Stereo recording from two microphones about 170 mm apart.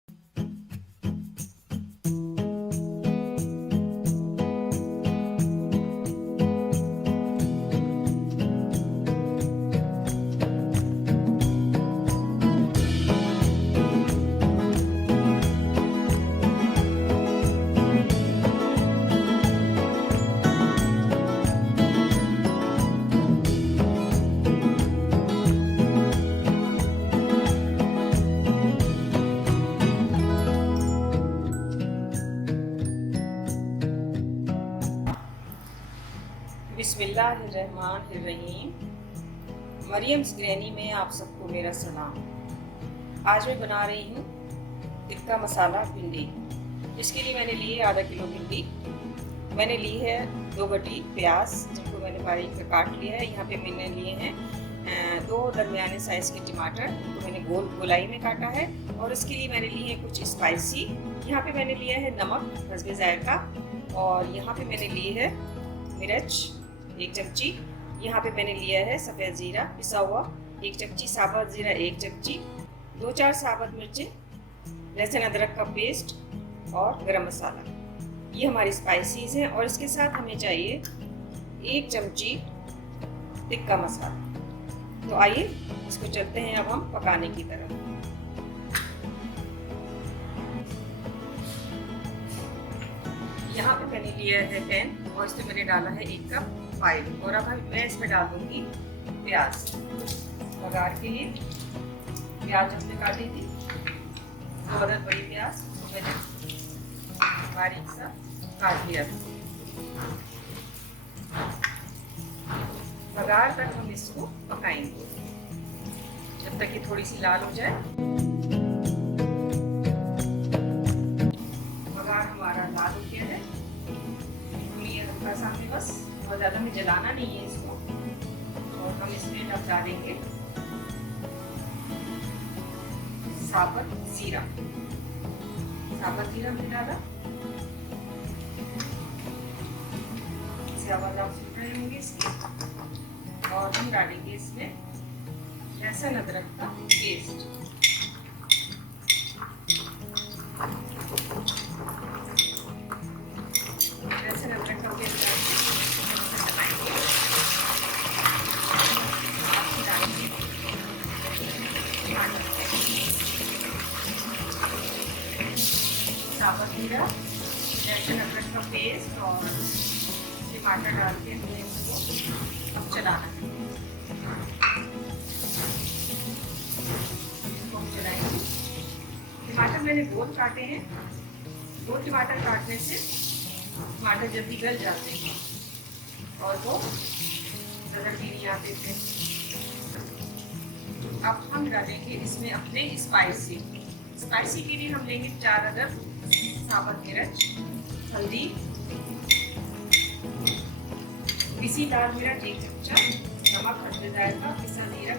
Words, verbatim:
बिस्मिल्लाहिर्रहमानिर्रहीम। Mariam's granny में आप सबको मेरा सलाम। आज मैं बना रही हूँ टिक्का मसाला भिंडी। इसके लिए मैंने ली है आधा किलो भिंडी, मैंने ली है दो गड्डी प्याज जिनको मैंने बारीक से काट लिया है। यहाँ पे मैंने लिए हैं दो दरमियाने साइज़ के टमाटर तो मैंने गोल गोलाई में काटा है। और इसके लिए मैंने लिए हैं कुछ स्पाइसी। यहाँ पे मैंने लिया है नमक हस्बे ज़ायक़ा, और यहाँ पे मैंने लिए है मिर्च एक चमची। यहाँ पे मैंने लिया है सफ़ेद ज़ीरा पिसा हुआ एक चमची, साबुत ज़ीरा एक चमची, दो चार साबुत मिर्चें, लहसुन अदरक का पेस्ट और गरम मसाला। ये हमारी स्पाइसीज़ हैं। और इसके साथ हमें चाहिए एक चमची टिक्का मसाला। तो आइए इसको चलते हैं अब हम पकाने की तरफ। यहाँ पे मैंने लिया है पैन और इसमें मैंने डाला है एक कप ऑयल। और अब मैं इसमें डाल दूँगी प्याज। बघार के लिए प्याज हमने काटी थी दो अदद बड़ी प्याज, तो मैंने बारीक सा काट लिया था। बघार तक हम इसको पकाएंगे जब तक कि थोड़ी सी लाल हो जाए। बघार हमारा लाल हो गया है, हल्का सा हमें बस बहुत ज़्यादा में जलाना नहीं है इसको। और हम इसमें अब डालेंगे साबुत जीरा। साबुत जीरा हमने डाला, इसे आवाज़ आप सुन रहे होंगे इसकी। और हम डालेंगे इसमें लहसुन अदरक का पेस्ट। लहसुन अदरक का पेस्ट साबुत जीरा, लहसुन अदरक का पेस्ट और टमाटर डाल के हमें इसको चलाना है। इसको चलाएंगे। टमाटर मैंने गोल काटे हैं। गोल टमाटर काटने से टमाटर जल्दी गल जाते हैं और वो नजर भी नहीं आते थे। अब हम डालेंगे इसमें अपने स्पाइसी। स्पाइसी के लिए हम लेंगे चार अदद साबुत मिर्च, हल्दी, पिसी लाल मिर्च एक चमचा, नमक हस्बे ज़ायक़ा, पिसा ज़ीरा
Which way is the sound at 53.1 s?
Centre (ahead or behind).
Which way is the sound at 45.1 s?
30° right (ahead or behind).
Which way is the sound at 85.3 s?
Centre (ahead or behind).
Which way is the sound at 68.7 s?
40° right (ahead or behind).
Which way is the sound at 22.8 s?
Centre (ahead or behind).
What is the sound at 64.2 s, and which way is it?
Speech, centre (ahead or behind).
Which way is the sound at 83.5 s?
40° right (ahead or behind).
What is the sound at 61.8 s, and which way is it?
A woman's voice, 40° right (ahead or behind).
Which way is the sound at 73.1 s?
45° right (ahead or behind).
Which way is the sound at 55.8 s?
40° right (ahead or behind).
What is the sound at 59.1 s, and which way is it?
A woman's voice, 40° right (ahead or behind).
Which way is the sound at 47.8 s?
Centre (ahead or behind).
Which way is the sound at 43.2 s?
30° right (ahead or behind).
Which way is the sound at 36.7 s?
30° right (ahead or behind).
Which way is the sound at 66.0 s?
40° right (ahead or behind).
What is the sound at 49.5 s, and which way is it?
A woman's voice, 40° right (ahead or behind).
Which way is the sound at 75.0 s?
40° right (ahead or behind).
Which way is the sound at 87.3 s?
Centre (ahead or behind).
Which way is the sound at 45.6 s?
30° right (ahead or behind).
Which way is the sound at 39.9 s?
30° right (ahead or behind).